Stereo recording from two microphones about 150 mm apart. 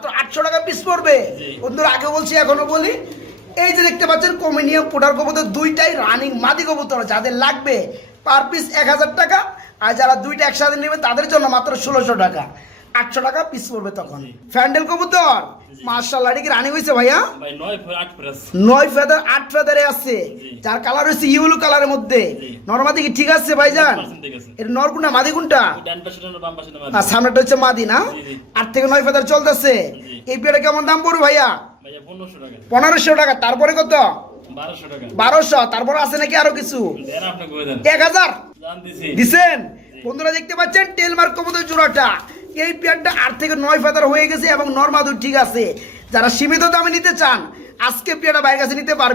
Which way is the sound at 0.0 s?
15° left (ahead or behind).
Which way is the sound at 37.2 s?
60° right (ahead or behind).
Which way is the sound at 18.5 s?
20° left (ahead or behind).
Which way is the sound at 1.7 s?
20° left (ahead or behind).